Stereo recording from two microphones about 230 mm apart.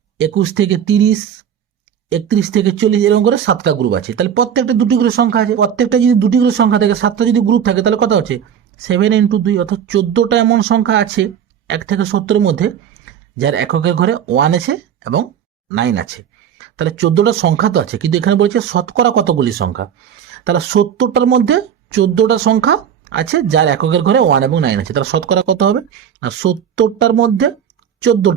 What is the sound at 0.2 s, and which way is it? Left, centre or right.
Speech, right.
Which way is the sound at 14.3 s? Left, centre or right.
Right.